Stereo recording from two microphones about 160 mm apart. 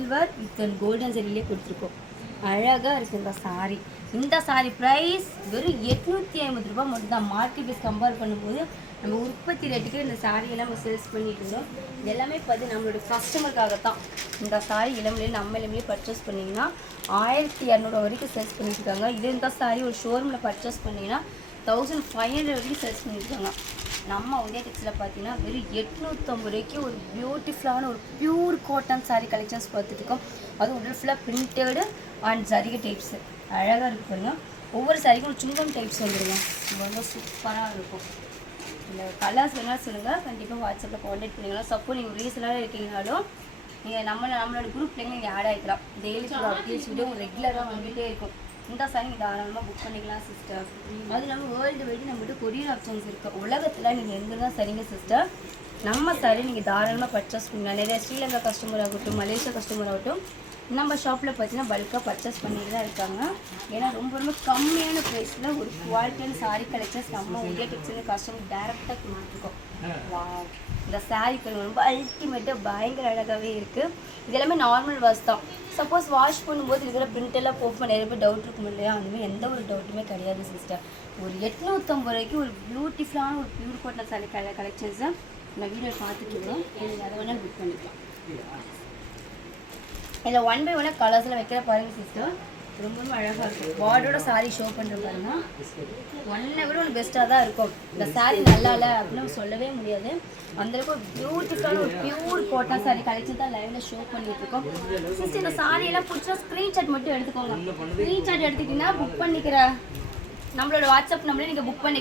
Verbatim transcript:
Silver with golden சரியிலே கொடுத்துருக்கோம். அழகாக இருக்குது இந்த சாரீ. இந்த சாரீ ப்ரைஸ் வெறும் எட்நூற்றி ஐம்பது ரூபா மட்டும் தான். மார்க்கெட் ப்ரைஸ் கம்பேர் பண்ணும்போது நம்ம உற்பத்தி ரேட்டுக்கு இந்த சாரியெல்லாம் நம்ம சேல்ஸ் பண்ணிட்டு இருந்தோம். இது எல்லாமே பார்த்து நம்மளோட கஸ்டமருக்காகத்தான். இந்த சாரீ இளமையிலே நம்ம இளமையிலே பர்ச்சேஸ் பண்ணிங்கன்னா ஆயிரத்தி இரநூறுவா வரைக்கும் சேல்ஸ் பண்ணிட்டுருக்காங்க. இது இந்த சாரீ ஒரு ஷோரூமில் பர்ச்சேஸ் பண்ணிங்கன்னா தௌசண்ட் ஃபைவ் ஹண்ட்ரட் வரைக்கும் சேல்ஸ் பண்ணியிருக்காங்க. நம்ம உதயா டெக்ஸ்டைலில் பார்த்தீங்கன்னா வெறும் எட்நூற்றம்பது ரூபாய்க்கு ஒரு பியூட்டிஃபுல்லான ஒரு பியூர் காட்டன் சாரீ கலெக்ஷன்ஸ் பார்த்துட்ருக்கோம். அதுவும் உடல் ஃபுல்லாக பிரிண்டடு அண்ட் ஜரிகை டைப்ஸு அழகாக இருக்கு பாருங்க. ஒவ்வொரு சாரிக்கும் ஒரு சுங்கம் டைப்ஸ் வந்துடுங்க. ரொம்ப சூப்பராக இருக்கும். இந்த கலர்ஸ் வேணாலும் சொல்லுங்கள், கண்டிப்பாக வாட்ஸ்அப்பில் கான்டாக்ட் பண்ணிக்கலாம். சப்போஸ் நீங்கள் ரீசனாக இருக்கீங்கனாலும் நீங்கள் நம்ம நம்மளோட குரூப்லேருந்து நீங்கள் ஆட் ஆகிக்கலாம். டெய்லி கூட அப்டேட்ஸ் வீடியோ ரெகுலராக வந்துகிட்டே இருக்கும். இந்த சாரி நீங்கள் தாராளமாக புக் பண்ணிக்கலாம் சிஸ்டர். அது இல்லாமல் வேர்ல்டு வைடு நம்மகிட்ட கொரியர் ஆப்ஷன்ஸ் இருக்குது. உலகத்தில் நீங்கள் எங்கே தான் சரிங்க சிஸ்டர். நம்ம சாரி நீங்கள் தாராளமாக பர்ச்சேஸ் பண்ணலாம். நிறைய ஸ்ரீலங்கா கஸ்டமர் ஆகட்டும், மலேசியா கஸ்டமர் ஆகட்டும், நம்ம ஷாப்பில் பார்த்தீங்கன்னா பல்காக பர்ச்சேஸ் பண்ணிட்டு தான் இருக்காங்க. ஏன்னா ரொம்ப ரொம்ப கம்மியான ப்ரைஸில் ஒரு குவாலிட்டியான சாரீ கலெக்ஷன்ஸ் நம்ம உதயா டெக்ஸ்டைல் கஸ்டமர் டேரெக்டாக கொடுத்துருக்கோம். வா, இந்த சாரீக்கள் ரொம்ப அல்டிமேட்டாக பயங்கர அழகாகவே இருக்குது. இது எல்லாமே நார்மல் வாஷ் தான். சப்போஸ் வாஷ் பண்ணும்போது இருக்கிற பிரிண்டெல்லாம் போக நிறைய பேர் டவுட் இருக்கும் இல்லையா, அந்தமாதிரி எந்த ஒரு டவுட்டுமே கிடையாது சிஸ்டர். ஒரு எட்நூற்றம்பது ரூபாய்க்கு ஒரு பியூட்டிஃபுல்லான ஒரு பியூர் காட்டன் சாரீ கல கலெக்ஷன்ஸை நம்ம வீடியோ பார்த்துட்டு இருக்கோம். நீங்கள் அதை வேணால் புக் பண்ணிக்கலாம். இதில் ஒன் பை ஒன்னாக கலர்ஸில் வைக்கிற பாருங்கள் சிஸ்டர். ரொம்ப ரொம்ப அழகாக இருக்கும். பார்டரோட சாரீ ஷோ பண்ணுற பாருங்க. ஒன்றை விட ஒன்று பெஸ்ட்டாக தான் இருக்கும். இந்த சாரீ நல்லா இல்லை அப்படின்னு சொல்லவே முடியாது. அந்தளவுக்கு ஒரு பியூட்டிஃபுல்லான ஒரு பியூர் காட்டன் சாரீ கலெக்ஷன் தான் லைவில் ஷோ பண்ணிட்டு இருக்கோம். சிஸ்டர் இந்த சாரியெல்லாம் பிடிச்சா ஸ்க்ரீன்ஷாட் மட்டும் எடுத்துக்கோங்க. ஸ்க்ரீன்ஷாட் எடுத்துக்கிட்டிங்கன்னா புக் பண்ணிக்கிற நம்மளோட வாட்ஸ்அப் நம்பரே நீங்கள் புக் பண்ணி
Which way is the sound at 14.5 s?
5° left (ahead or behind).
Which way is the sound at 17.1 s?
20° left (ahead or behind).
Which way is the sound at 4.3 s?
Centre (ahead or behind).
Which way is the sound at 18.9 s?
10° left (ahead or behind).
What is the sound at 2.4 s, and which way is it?
Speech, 35° right (ahead or behind).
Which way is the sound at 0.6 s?
35° right (ahead or behind).